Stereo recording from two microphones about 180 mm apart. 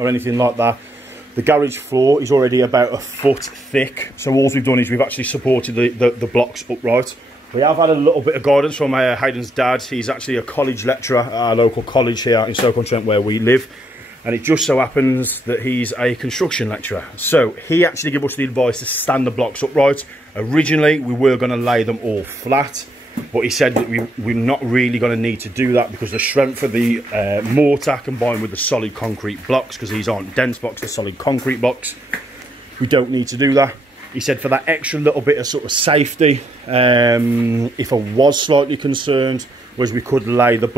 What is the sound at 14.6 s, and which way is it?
Speech, 10° left (ahead or behind).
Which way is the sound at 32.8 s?
25° right (ahead or behind).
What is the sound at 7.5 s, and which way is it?
A man's voice, 25° right (ahead or behind).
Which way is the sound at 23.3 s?
5° right (ahead or behind).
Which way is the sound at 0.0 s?
15° right (ahead or behind).